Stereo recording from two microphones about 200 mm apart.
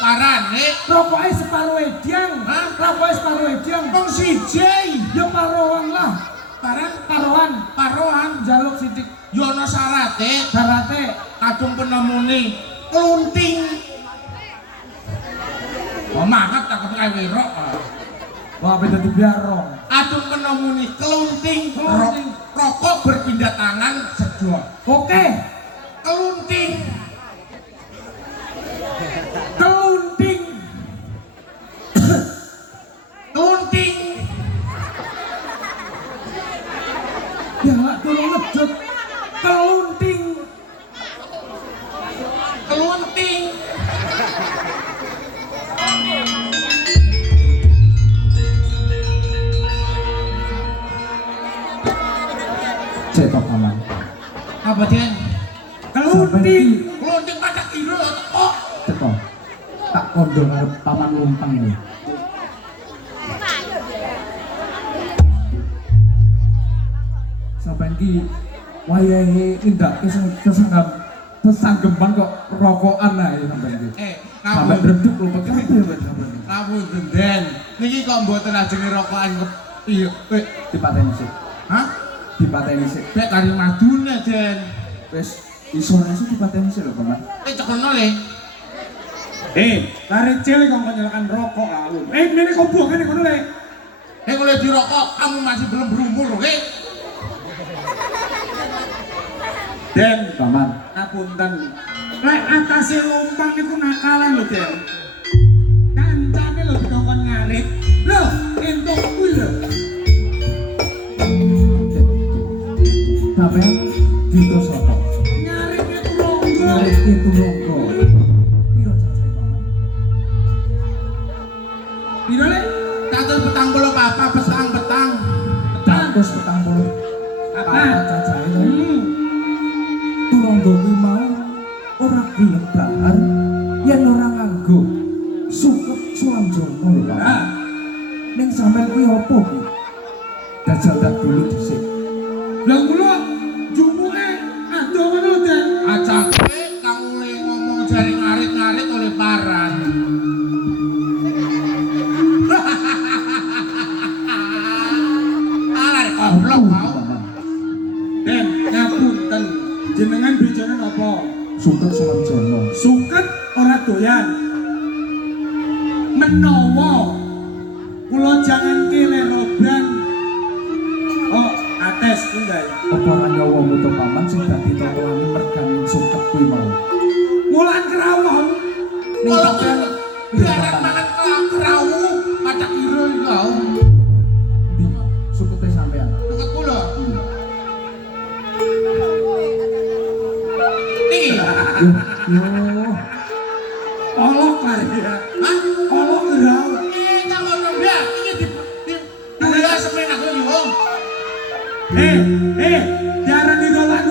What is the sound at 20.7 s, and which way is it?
Speech, 60° left (ahead or behind).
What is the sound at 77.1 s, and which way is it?
A man's voice, 60° left (ahead or behind).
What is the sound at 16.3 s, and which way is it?
Speech, 60° left (ahead or behind).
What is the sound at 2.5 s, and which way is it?
A man's voice, 60° left (ahead or behind).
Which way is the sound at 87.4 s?
60° left (ahead or behind).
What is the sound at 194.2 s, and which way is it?
Chuckle, 60° left (ahead or behind).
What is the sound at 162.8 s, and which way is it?
Speech, 60° left (ahead or behind).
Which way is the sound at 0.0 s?
60° left (ahead or behind).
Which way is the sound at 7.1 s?
60° left (ahead or behind).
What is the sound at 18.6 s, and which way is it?
Speech, 60° left (ahead or behind).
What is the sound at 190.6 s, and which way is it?
Music, 60° left (ahead or behind).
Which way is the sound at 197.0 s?
60° left (ahead or behind).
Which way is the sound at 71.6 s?
60° left (ahead or behind).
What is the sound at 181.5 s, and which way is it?
Music, 60° left (ahead or behind).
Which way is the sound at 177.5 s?
60° left (ahead or behind).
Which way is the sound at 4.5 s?
60° left (ahead or behind).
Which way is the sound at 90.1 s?
60° left (ahead or behind).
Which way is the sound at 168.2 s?
60° left (ahead or behind).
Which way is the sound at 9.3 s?
60° left (ahead or behind).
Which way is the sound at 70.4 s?
60° left (ahead or behind).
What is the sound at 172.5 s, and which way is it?
Music, 60° left (ahead or behind).